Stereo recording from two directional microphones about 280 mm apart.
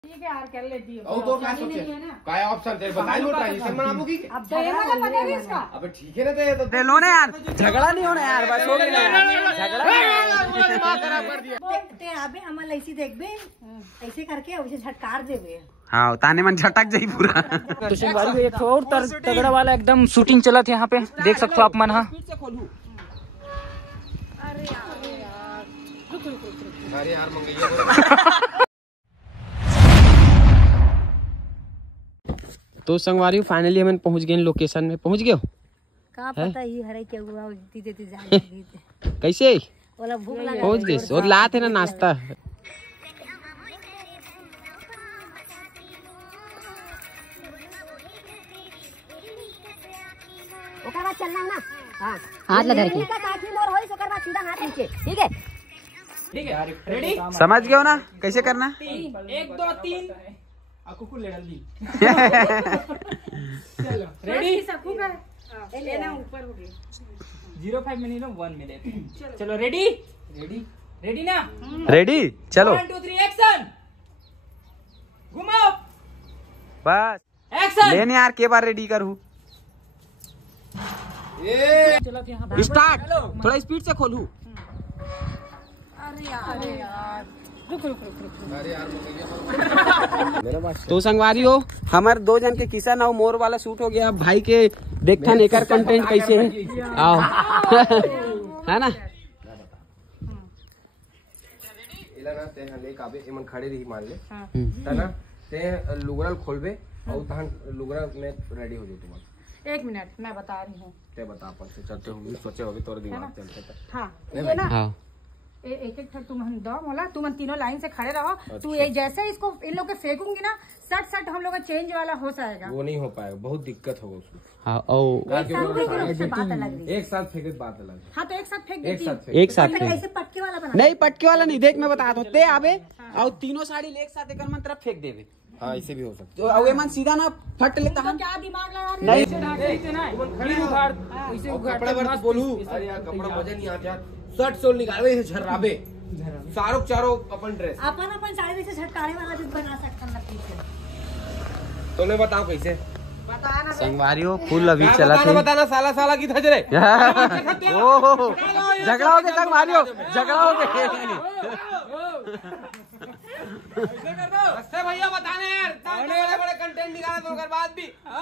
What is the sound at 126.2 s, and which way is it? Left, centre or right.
A woman's voice, centre.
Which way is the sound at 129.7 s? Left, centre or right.
Centre.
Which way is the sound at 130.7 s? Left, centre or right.
Centre.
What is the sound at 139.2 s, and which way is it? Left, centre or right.
A man's voice, centre.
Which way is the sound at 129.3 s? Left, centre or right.
Right.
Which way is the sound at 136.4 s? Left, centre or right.
Centre.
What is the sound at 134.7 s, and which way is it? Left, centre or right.
A man's voice, centre.